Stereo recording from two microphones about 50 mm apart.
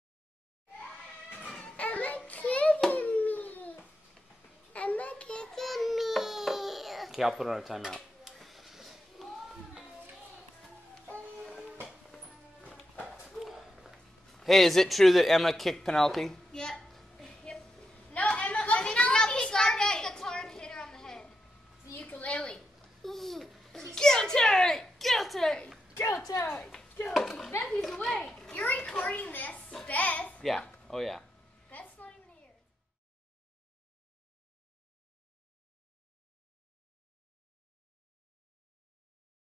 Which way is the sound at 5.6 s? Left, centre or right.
Centre.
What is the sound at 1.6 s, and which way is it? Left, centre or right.
A child's voice, left.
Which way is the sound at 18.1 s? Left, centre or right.
Left.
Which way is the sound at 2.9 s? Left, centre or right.
Left.